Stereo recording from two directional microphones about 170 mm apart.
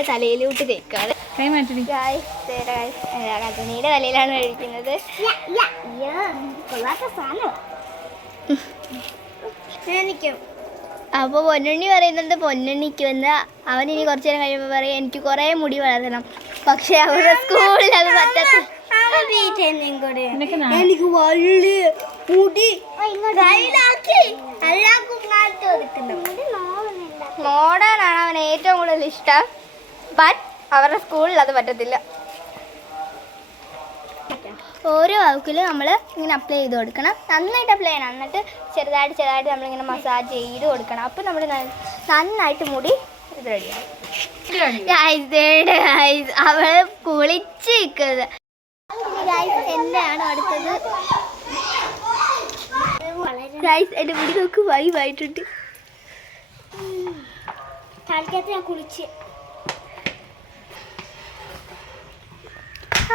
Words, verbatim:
തലയിലോട്ട് തേക്കാണ്. കജനിയുടെ തലയിലാണ് കഴിക്കുന്നത്. കൊള്ളാത്ത സാധനം. അപ്പോൾ പൊന്നുണ്ണി പറയുന്നത് പൊന്നുണ്ണിക്ക് വന്ന് അവനിനി കുറച്ചു നേരം കഴിയുമ്പോൾ പറയും എനിക്ക് കുറേ മുടി വളർത്തണം. പക്ഷെ അവരുടെ സ്കൂളിൽ അത് പറ്റത്തില്ല. എനിക്ക് വലിയ മുടി മോഡേണാണ് അവന് ഏറ്റവും കൂടുതൽ ഇഷ്ടം. ബട്ട് അവരുടെ സ്കൂളിൽ അത് പറ്റത്തില്ല. ഓരോ വാക്കിലും നമ്മൾ ഇങ്ങനെ അപ്ലൈ ചെയ്ത് കൊടുക്കണം. നന്നായിട്ട് അപ്ലൈ ചെയ്യണം. എന്നിട്ട് ചെറുതായിട്ട് ചെറുതായിട്ട് നമ്മളിങ്ങനെ മസാജ് ചെയ്ത് കൊടുക്കണം. അപ്പോൾ നമ്മൾ നന്നായിട്ട് മുടി ഇത് റെഡിയാവും. അവൾ കുളിച്ച് നിൽക്കുന്നത്. എന്താണ് അടുത്തത്? എൻ്റെ മുടി നോക്ക് വൈവായിട്ടുണ്ട്. തലക്കകത്ത് ഞാൻ കുളിച്ച്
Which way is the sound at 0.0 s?
5° left (ahead or behind).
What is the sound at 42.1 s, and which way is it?
A child's voice, 15° left (ahead or behind).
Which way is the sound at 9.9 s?
80° left.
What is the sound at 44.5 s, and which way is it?
A woman's voice, centre (ahead or behind).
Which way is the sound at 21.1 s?
75° left (ahead or behind).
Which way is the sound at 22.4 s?
70° left (ahead or behind).